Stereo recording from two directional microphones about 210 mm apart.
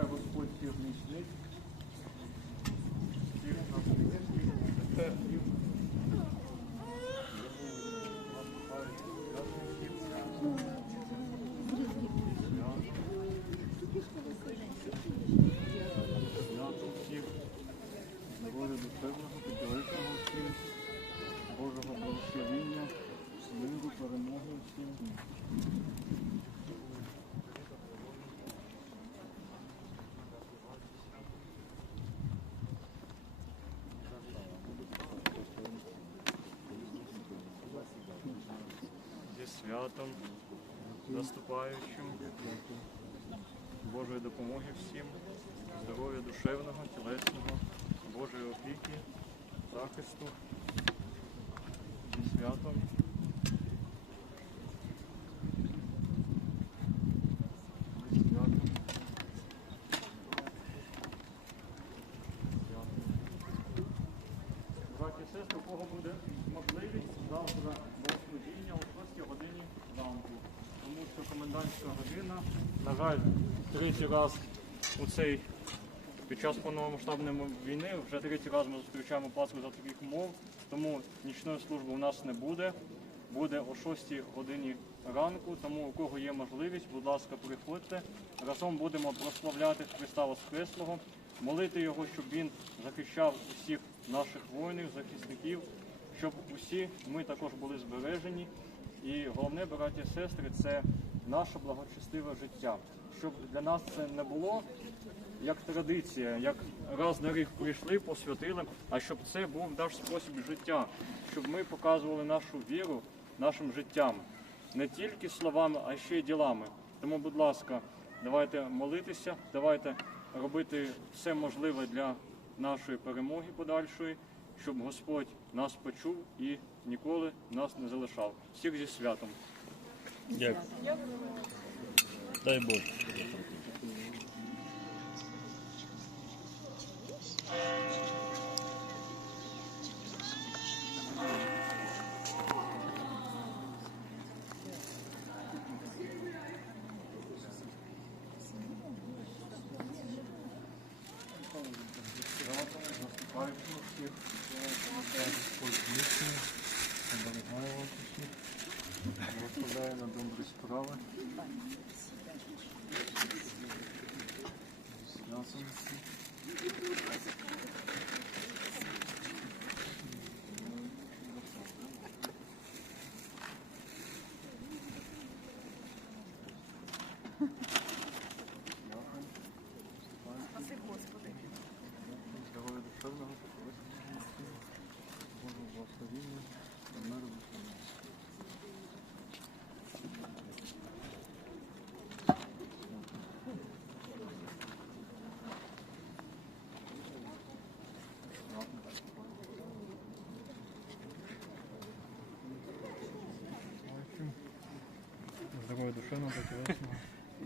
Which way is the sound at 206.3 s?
Centre (ahead or behind).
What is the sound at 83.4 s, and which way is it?
Speech, centre (ahead or behind).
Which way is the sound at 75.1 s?
Centre (ahead or behind).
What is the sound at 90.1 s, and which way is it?
Speech, 5° right (ahead or behind).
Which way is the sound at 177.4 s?
15° right (ahead or behind).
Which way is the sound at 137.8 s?
35° left (ahead or behind).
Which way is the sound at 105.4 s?
15° right (ahead or behind).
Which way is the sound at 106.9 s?
Centre (ahead or behind).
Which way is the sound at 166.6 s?
55° right (ahead or behind).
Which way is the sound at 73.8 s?
25° right (ahead or behind).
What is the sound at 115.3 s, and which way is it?
A man's voice, centre (ahead or behind).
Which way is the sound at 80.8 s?
Centre (ahead or behind).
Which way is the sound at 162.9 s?
55° right (ahead or behind).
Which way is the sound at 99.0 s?
5° right (ahead or behind).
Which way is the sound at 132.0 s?
35° right (ahead or behind).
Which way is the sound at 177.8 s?
30° right (ahead or behind).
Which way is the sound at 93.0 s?
5° right (ahead or behind).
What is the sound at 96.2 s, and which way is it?
Speech, 5° right (ahead or behind).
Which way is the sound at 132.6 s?
35° right (ahead or behind).